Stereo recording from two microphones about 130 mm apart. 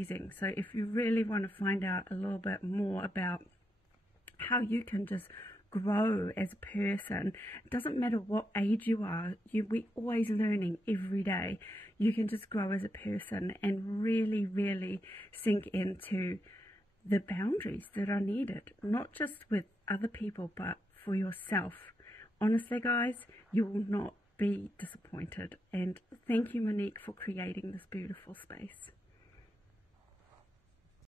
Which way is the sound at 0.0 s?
15° left (ahead or behind).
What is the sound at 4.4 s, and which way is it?
Speech, 15° left (ahead or behind).